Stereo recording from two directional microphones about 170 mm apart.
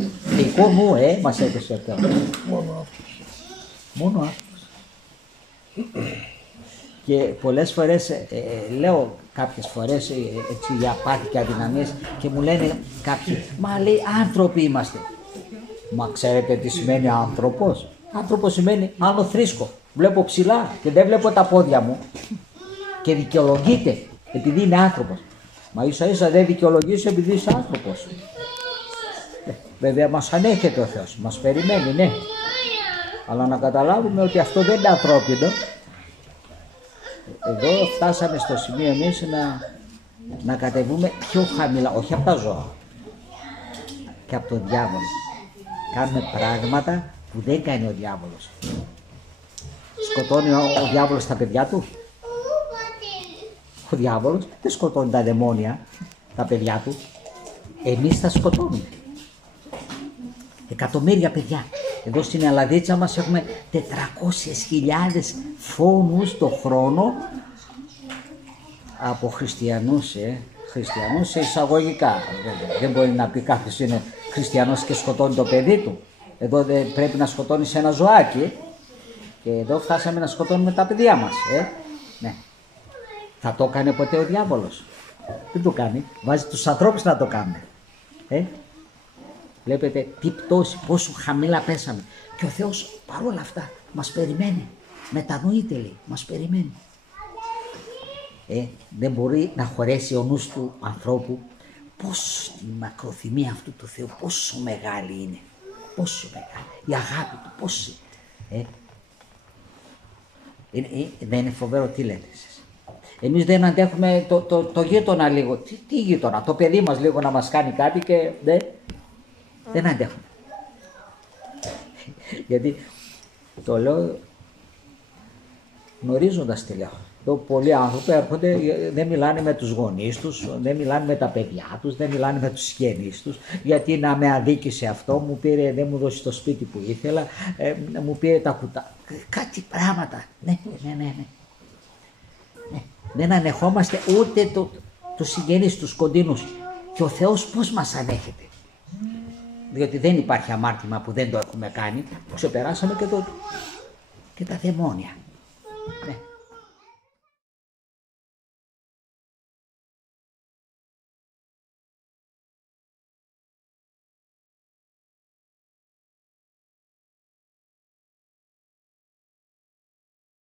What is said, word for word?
Ei, como é, Marcelo Sertão? Μόνο άφηξη. Και πολλές φορές, ε, λέω κάποιες φορές ε, έτσι, για απάτη και αδυναμίες και μου λένε κάποιοι, μα λέει άνθρωποι είμαστε. Μα ξέρετε τι σημαίνει άνθρωπος? Άνθρωπος σημαίνει άλλο θρήσκο. Βλέπω ψηλά και δεν βλέπω τα πόδια μου και δικαιολογείται επειδή είναι άνθρωπος. Μα ίσα ίσα δεν δικαιολογείς επειδή είσαι άνθρωπος. Ε, βέβαια μας ανέχεται ο Θεός, μας περιμένει, ναι. Αλλά να καταλάβουμε ότι αυτό δεν είναι ανθρώπινο. Εδώ φτάσαμε στο σημείο εμείς να, να κατεβούμε πιο χαμηλά, όχι από τα ζώα και από τον διάβολο. Κάνουμε πράγματα που δεν κάνει ο διάβολος. Σκοτώνει ο, ο διάβολος τα παιδιά του. Ο διάβολος δεν σκοτώνει τα δαιμόνια, τα παιδιά του. Εμείς τα σκοτώνουμε. Εκατομμύρια παιδιά. Εδώ στην Ελλαδίτσα μας έχουμε τετρακόσιες χιλιάδες φόνους το χρόνο από χριστιανούς, ε, χριστιανούς σε εισαγωγικά. Δεν, δεν μπορεί να πει κάποιος είναι χριστιανός και σκοτώνει το παιδί του. Εδώ δεν πρέπει να σκοτώνεις ένα ζωάκι και εδώ φτάσαμε να σκοτώνουμε τα παιδιά μας. Ε. Ναι. Θα το έκανε ποτέ ο διάβολος? Δεν το κάνει. Βάζει τους ανθρώπους να το κάνουν. Ε. Βλέπετε τι πτώση, πόσο χαμηλά πέσαμε. Και ο Θεός παρόλα αυτά μας περιμένει. Μετανοείται λέει, μας περιμένει. Ε, δεν μπορεί να χωρέσει ο νους του ανθρώπου πόσο η μακροθυμία αυτού του Θεού, πόσο μεγάλη είναι. Πόσο μεγάλη. Η αγάπη του, πόσο. Ε. Είναι, ε, δεν είναι φοβερό, τι λέτε εσείς? Εμείς δεν αντέχουμε το, το, το γείτονα λίγο. Τι, τι γείτονα, το παιδί μας λίγο να μας κάνει κάτι και ναι. Δεν αντέχουμε. Γιατί το λέω γνωρίζοντας τι λέω. Εδώ πολλοί άνθρωποι έρχονται, δεν μιλάνε με τους γονείς τους, δεν μιλάνε με τα παιδιά τους, δεν μιλάνε με τους συγγενείς τους, γιατί να με αδίκησε αυτό, μου πήρε, δεν μου δώσει το σπίτι που ήθελα, ε, μου πήρε τα κουτά. Κάτι πράγματα. Ναι, ναι, ναι, ναι. ναι. Δεν ανεχόμαστε ούτε το, τους συγγενείς, τους κοντινούς. Και ο Θεός πώς μας ανέχεται? Διότι δεν υπάρχει αμάρτημα που δεν το έχουμε κάνει, που ξεπεράσαμε και, το, και τα δαιμόνια. Ναι.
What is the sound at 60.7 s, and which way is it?
Speech, 20° left (ahead or behind).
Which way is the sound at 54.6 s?
20° left (ahead or behind).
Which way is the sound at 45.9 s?
15° left (ahead or behind).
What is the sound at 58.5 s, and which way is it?
Speech, 10° left (ahead or behind).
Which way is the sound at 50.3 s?
20° left (ahead or behind).